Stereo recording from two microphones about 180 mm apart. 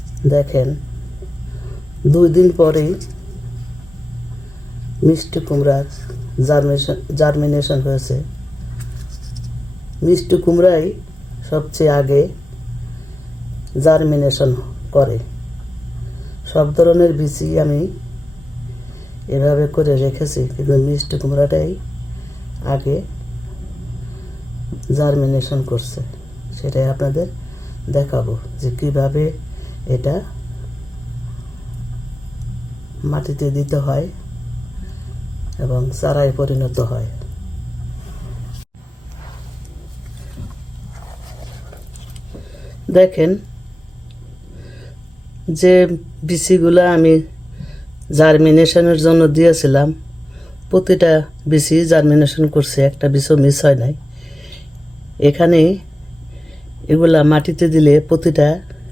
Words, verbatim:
দেখেন দুই দিন পরেই মিষ্টি কুমড়ার জার্মিনেশন জার্মিনেশন হয়েছে। মিষ্টি কুমড়াই সবচেয়ে আগে জার্মিনেশন করে। সব ধরনের বীজই আমি এভাবে করে রেখেছি, কিন্তু মিষ্টি কুমড়াটাই আগে জার্মিনেশন করছে। সেটাই আপনাদের দেখাবো যে কিভাবে এটা মাটিতে দিতে হয় এবং চারায় পরিণত হয়। দেখেন যে বিচিগুলো আমি জার্মিনেশনের জন্য দিয়েছিলাম, প্রতিটা বিচি জার্মিনেশন করছে, একটা বিচও মিস হয় নাই। এখানে এগুলা মাটিতে দিলে প্রতিটা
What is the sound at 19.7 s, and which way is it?
Speech, 15° left (ahead or behind).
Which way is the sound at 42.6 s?
Centre (ahead or behind).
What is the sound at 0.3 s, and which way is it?
Speech, 15° left (ahead or behind).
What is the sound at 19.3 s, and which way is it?
Speech, 15° left (ahead or behind).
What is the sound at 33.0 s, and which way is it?
Speech, 15° left (ahead or behind).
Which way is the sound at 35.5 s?
15° left (ahead or behind).